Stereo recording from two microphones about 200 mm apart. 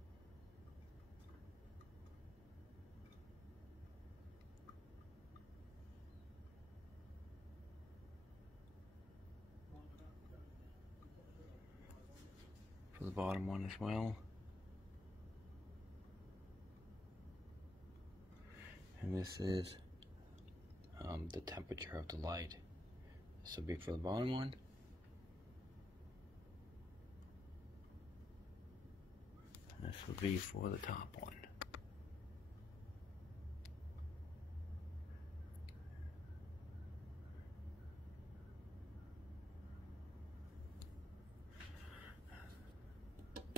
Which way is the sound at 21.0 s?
15° right (ahead or behind).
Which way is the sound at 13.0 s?
5° right (ahead or behind).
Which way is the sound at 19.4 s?
20° right (ahead or behind).